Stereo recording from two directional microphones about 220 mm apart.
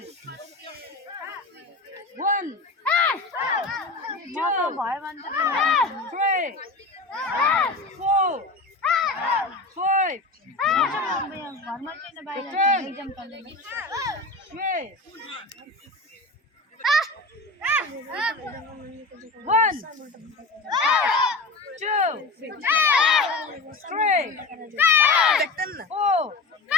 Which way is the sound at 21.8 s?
35° right (ahead or behind).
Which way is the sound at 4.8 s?
10° right (ahead or behind).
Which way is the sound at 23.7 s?
35° right (ahead or behind).